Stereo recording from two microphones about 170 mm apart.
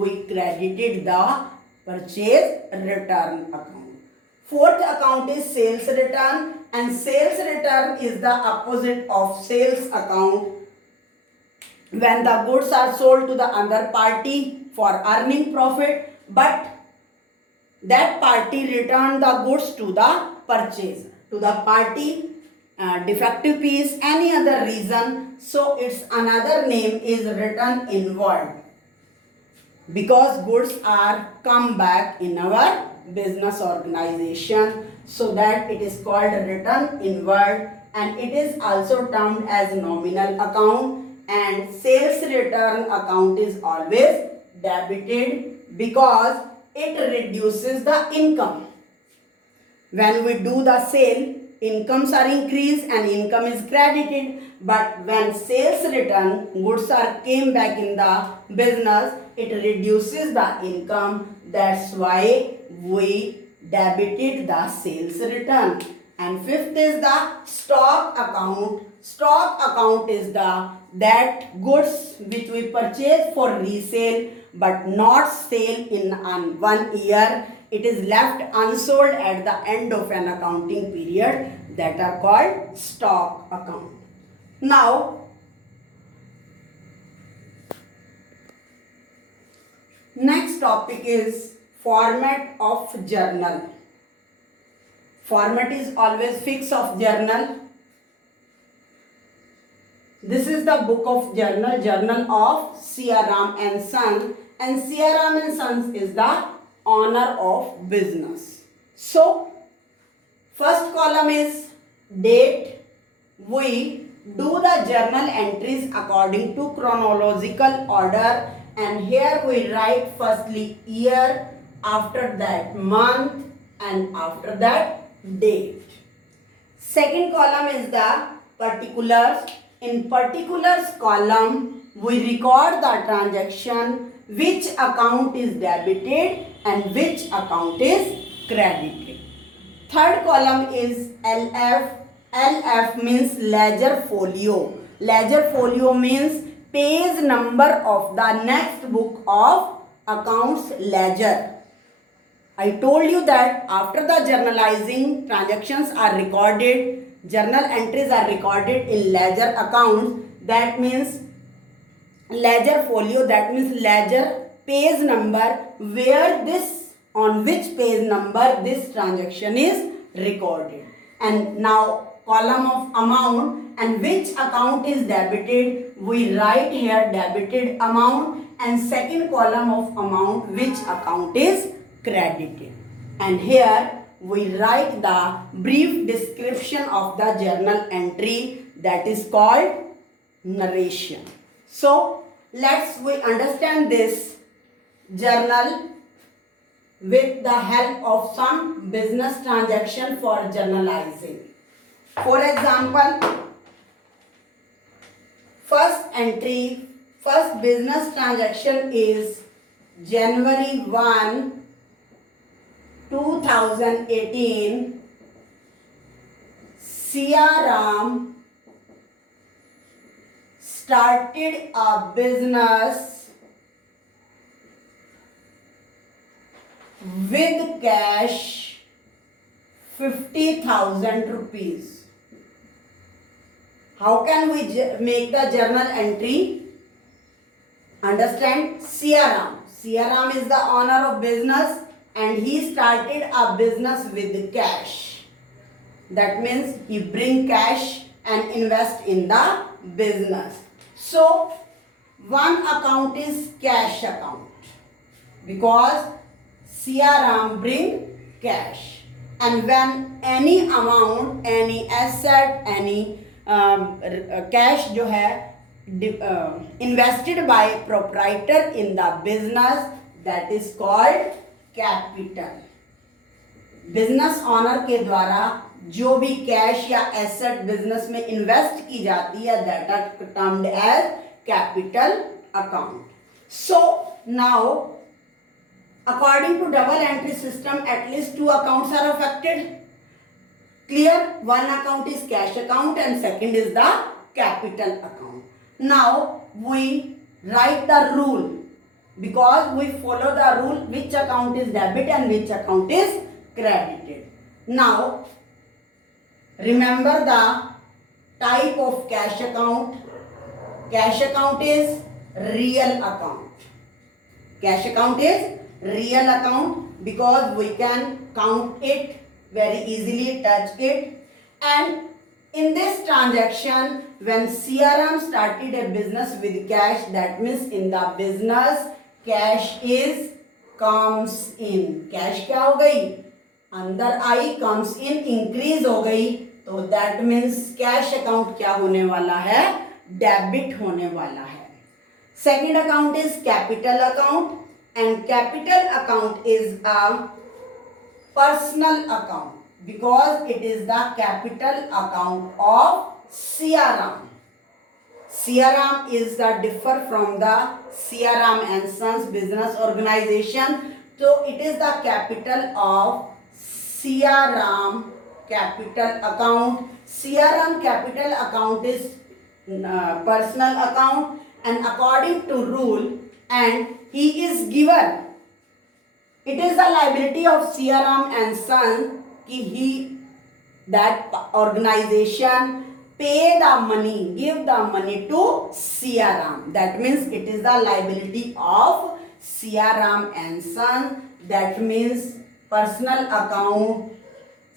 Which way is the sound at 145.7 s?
10° right (ahead or behind).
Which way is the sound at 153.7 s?
40° right (ahead or behind).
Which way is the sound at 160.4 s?
5° right (ahead or behind).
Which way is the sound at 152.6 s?
10° right (ahead or behind).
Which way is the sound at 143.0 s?
10° right (ahead or behind).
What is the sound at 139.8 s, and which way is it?
A woman's voice, 35° right (ahead or behind).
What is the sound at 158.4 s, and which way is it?
Speech, 25° right (ahead or behind).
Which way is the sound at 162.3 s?
40° right (ahead or behind).